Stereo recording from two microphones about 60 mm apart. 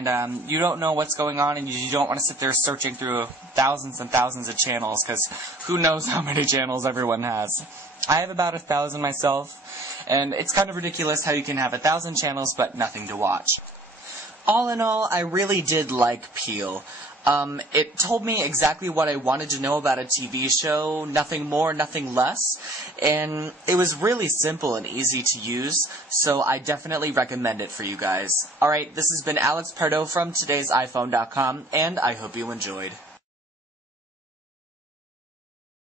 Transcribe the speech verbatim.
and um, you don't know what's going on, and you don't want to sit there searching through thousands and thousands of channels, because who knows how many channels everyone has. I have about a thousand myself, and it's kind of ridiculous how you can have a thousand channels but nothing to watch. All in all, I really did like Peel. Um, it told me exactly what I wanted to know about a T V show, nothing more, nothing less, and it was really simple and easy to use, so I definitely recommend it for you guys. Alright, this has been Alex Pardo from Today's iPhone dot com, and I hope you enjoyed.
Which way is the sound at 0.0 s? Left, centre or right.
Right.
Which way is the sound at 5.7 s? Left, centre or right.
Right.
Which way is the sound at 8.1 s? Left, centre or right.
Right.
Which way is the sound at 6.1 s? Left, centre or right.
Right.